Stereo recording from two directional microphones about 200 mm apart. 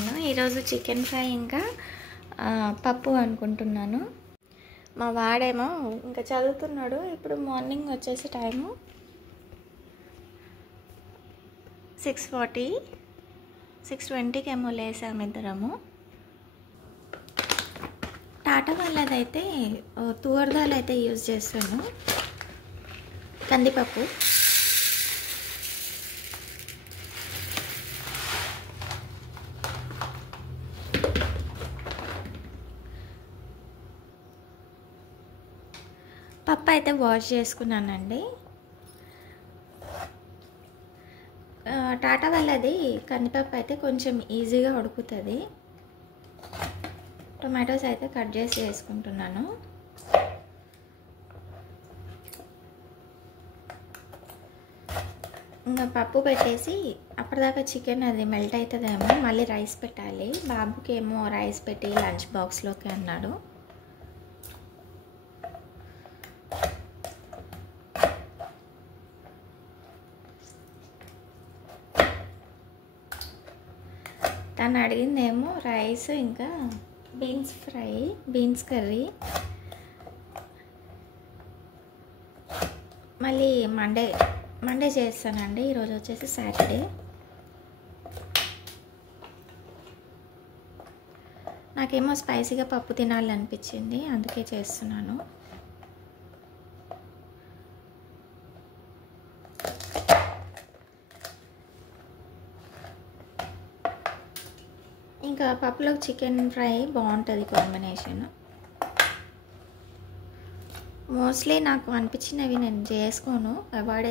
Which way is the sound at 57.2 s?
50° left (ahead or behind).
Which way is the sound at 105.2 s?
45° left (ahead or behind).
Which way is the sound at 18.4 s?
50° left (ahead or behind).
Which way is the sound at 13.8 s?
Centre (ahead or behind).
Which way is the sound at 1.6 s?
10° right (ahead or behind).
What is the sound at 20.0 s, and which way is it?
A woman's voice, 50° left (ahead or behind).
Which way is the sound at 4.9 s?
10° right (ahead or behind).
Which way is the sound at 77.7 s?
45° left (ahead or behind).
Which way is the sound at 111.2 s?
50° left (ahead or behind).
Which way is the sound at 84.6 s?
50° left (ahead or behind).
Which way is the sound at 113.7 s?
55° left (ahead or behind).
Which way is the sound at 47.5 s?
50° left (ahead or behind).